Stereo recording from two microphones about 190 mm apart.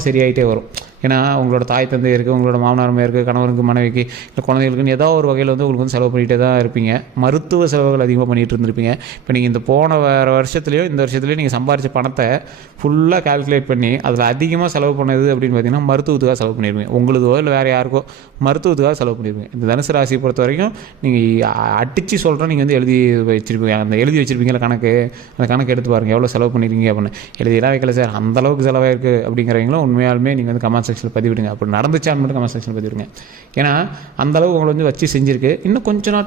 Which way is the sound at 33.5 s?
50° right (ahead or behind).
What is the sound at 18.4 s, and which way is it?
A man's voice, 55° right (ahead or behind).